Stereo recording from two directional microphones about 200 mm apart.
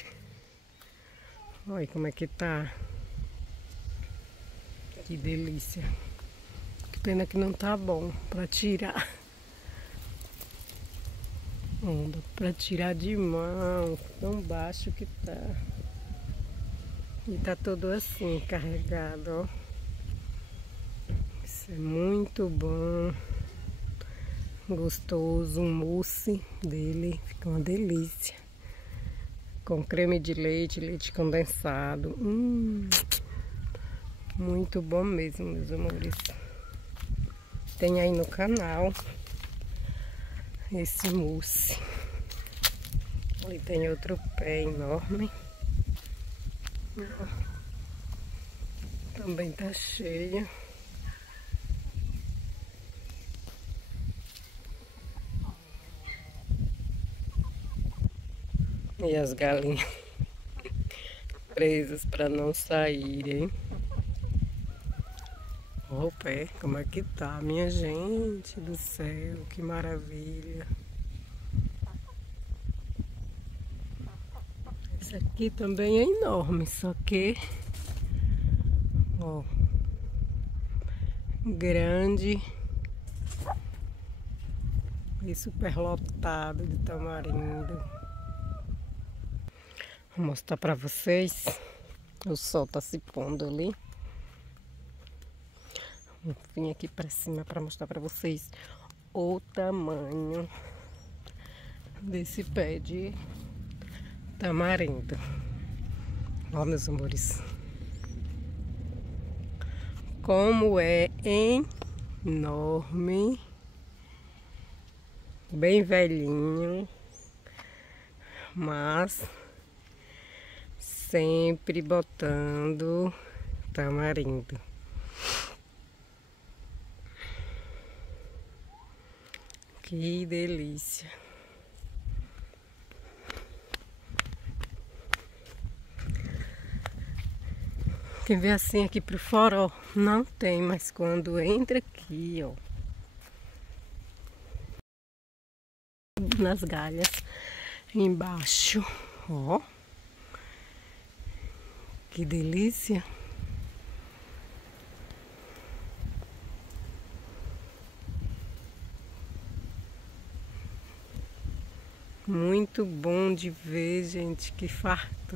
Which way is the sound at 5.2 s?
10° right (ahead or behind).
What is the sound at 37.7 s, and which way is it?
Speech, 15° right (ahead or behind).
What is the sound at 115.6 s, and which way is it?
Speech, 5° right (ahead or behind).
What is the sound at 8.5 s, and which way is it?
Speech, 10° right (ahead or behind).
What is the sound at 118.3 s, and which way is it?
Speech, centre (ahead or behind).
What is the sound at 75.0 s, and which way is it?
Speech, 30° right (ahead or behind).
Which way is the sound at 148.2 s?
10° left (ahead or behind).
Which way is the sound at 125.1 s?
Centre (ahead or behind).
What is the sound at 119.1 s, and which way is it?
Speech, 10° left (ahead or behind).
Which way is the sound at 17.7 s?
10° left (ahead or behind).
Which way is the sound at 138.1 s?
15° right (ahead or behind).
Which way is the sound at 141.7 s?
15° right (ahead or behind).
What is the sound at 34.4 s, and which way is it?
Speech, 5° right (ahead or behind).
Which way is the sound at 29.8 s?
15° right (ahead or behind).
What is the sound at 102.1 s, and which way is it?
Speech, centre (ahead or behind).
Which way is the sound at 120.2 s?
5° right (ahead or behind).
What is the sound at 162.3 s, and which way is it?
Speech, 5° right (ahead or behind).